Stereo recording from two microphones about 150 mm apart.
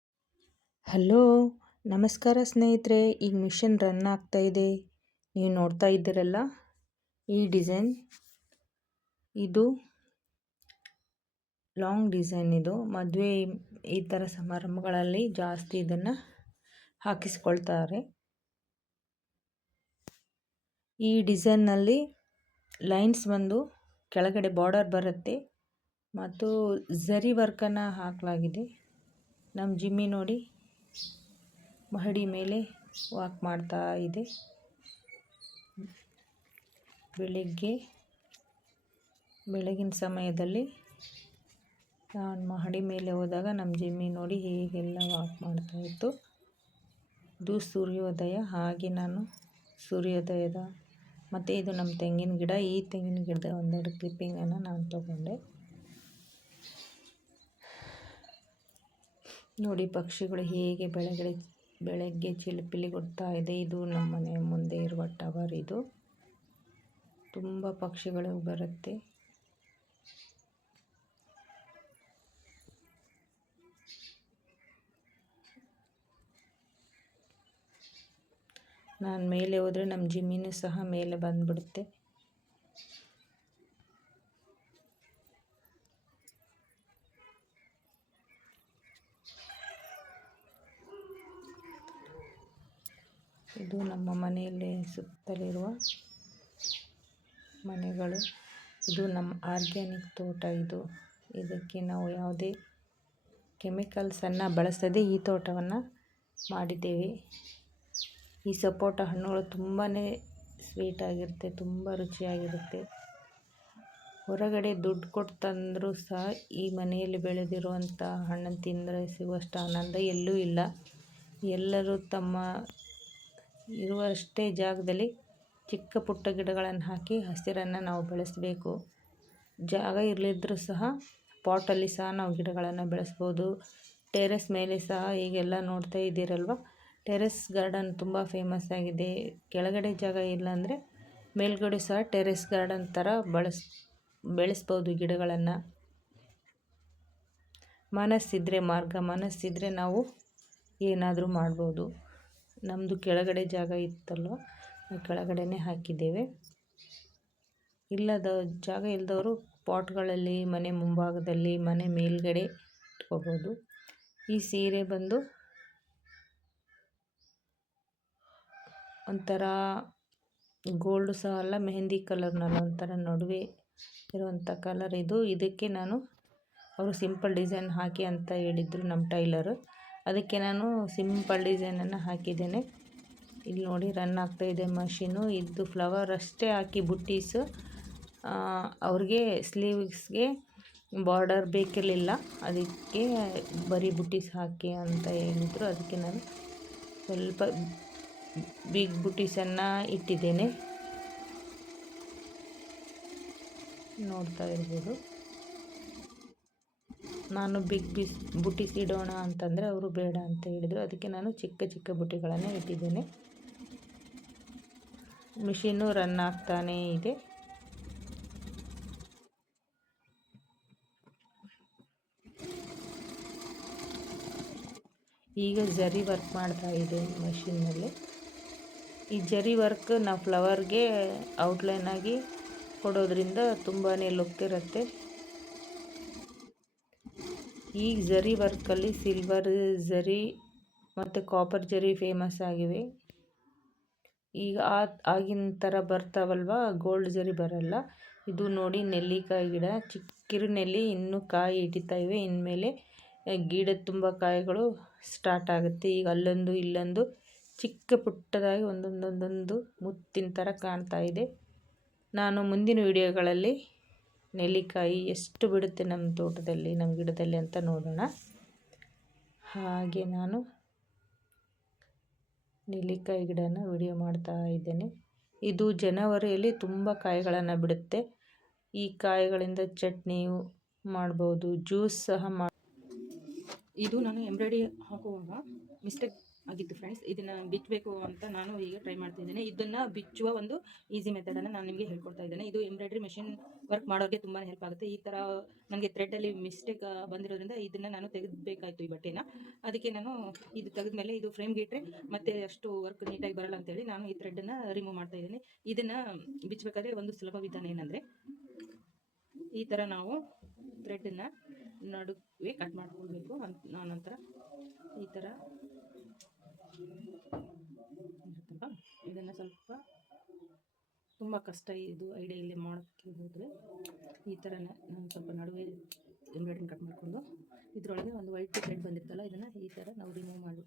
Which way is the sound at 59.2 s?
10° left (ahead or behind).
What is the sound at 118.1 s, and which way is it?
A woman's voice, 15° left (ahead or behind).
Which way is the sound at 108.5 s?
10° left (ahead or behind).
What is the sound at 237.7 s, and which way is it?
Speech, 10° left (ahead or behind).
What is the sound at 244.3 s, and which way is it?
Speech, 10° left (ahead or behind).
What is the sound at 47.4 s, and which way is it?
A woman's voice, 5° left (ahead or behind).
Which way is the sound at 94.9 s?
5° left (ahead or behind).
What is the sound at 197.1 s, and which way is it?
A woman's voice, 5° left (ahead or behind).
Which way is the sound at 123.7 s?
10° left (ahead or behind).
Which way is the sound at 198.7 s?
5° left (ahead or behind).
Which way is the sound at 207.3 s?
5° left (ahead or behind).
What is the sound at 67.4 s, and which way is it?
Speech, centre (ahead or behind).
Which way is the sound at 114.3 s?
10° left (ahead or behind).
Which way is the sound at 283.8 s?
55° right (ahead or behind).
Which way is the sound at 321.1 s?
60° right (ahead or behind).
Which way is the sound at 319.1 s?
60° right (ahead or behind).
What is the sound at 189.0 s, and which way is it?
A woman's voice, 10° left (ahead or behind).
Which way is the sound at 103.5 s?
10° left (ahead or behind).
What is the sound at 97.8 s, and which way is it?
Speech, 5° left (ahead or behind).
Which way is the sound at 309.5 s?
50° right (ahead or behind).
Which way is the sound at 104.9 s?
20° left (ahead or behind).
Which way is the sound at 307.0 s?
50° right (ahead or behind).